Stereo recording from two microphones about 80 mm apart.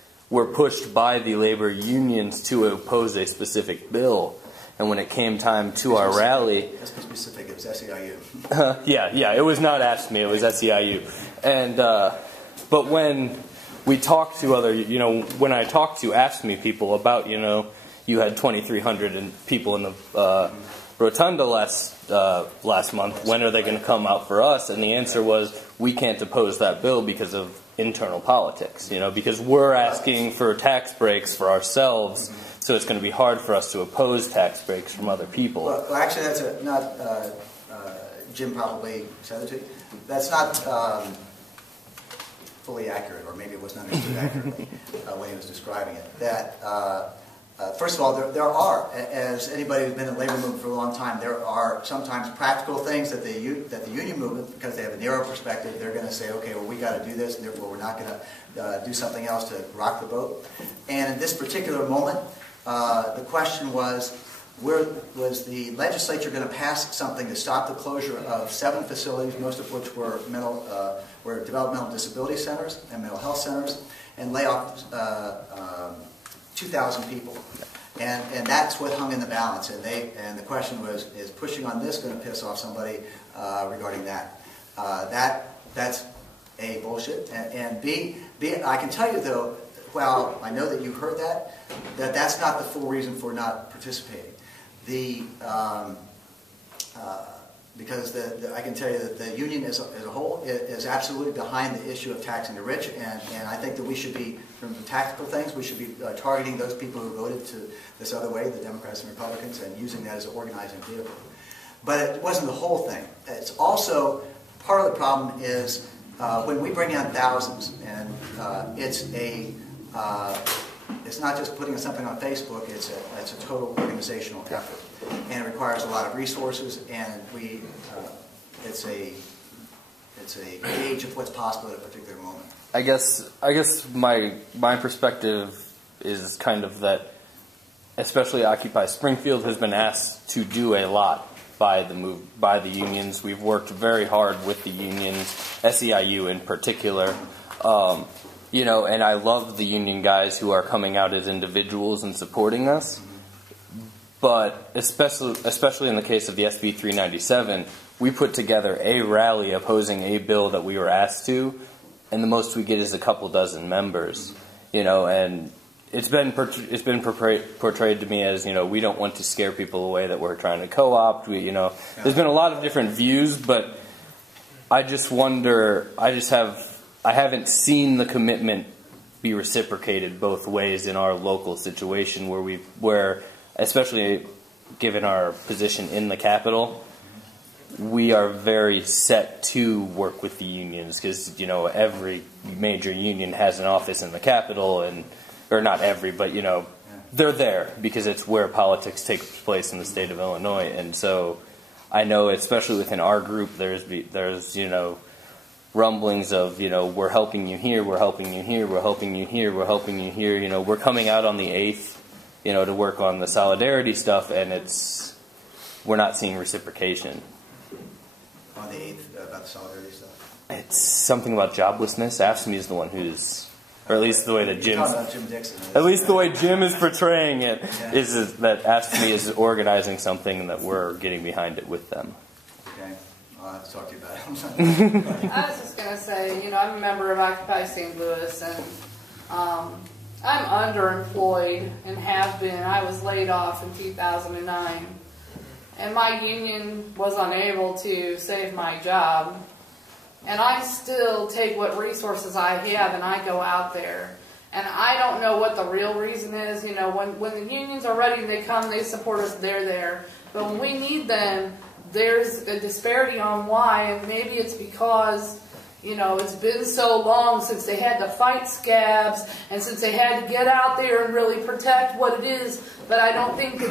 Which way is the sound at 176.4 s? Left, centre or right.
Right.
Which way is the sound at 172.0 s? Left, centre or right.
Right.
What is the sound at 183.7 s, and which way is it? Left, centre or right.
Speech, right.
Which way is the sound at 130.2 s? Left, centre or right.
Centre.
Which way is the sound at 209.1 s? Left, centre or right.
Right.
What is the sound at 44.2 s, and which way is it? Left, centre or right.
Speech, right.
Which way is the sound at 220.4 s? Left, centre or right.
Right.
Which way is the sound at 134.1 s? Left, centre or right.
Right.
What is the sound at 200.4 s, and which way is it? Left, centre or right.
Speech, right.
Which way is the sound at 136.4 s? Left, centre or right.
Right.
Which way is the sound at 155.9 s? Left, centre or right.
Right.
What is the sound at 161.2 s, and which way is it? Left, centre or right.
Speech, right.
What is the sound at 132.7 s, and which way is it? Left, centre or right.
Speech, right.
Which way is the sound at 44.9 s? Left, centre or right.
Centre.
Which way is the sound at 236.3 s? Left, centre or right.
Left.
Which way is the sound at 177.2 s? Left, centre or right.
Right.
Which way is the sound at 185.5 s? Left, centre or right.
Right.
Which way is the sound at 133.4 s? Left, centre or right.
Right.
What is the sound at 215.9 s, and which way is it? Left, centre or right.
Speech, right.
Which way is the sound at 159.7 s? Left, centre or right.
Right.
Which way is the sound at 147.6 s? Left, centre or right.
Right.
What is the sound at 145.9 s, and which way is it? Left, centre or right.
Speech, right.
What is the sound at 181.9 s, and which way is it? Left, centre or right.
Speech, right.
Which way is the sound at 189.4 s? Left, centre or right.
Right.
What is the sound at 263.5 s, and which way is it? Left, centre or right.
A woman's voice, left.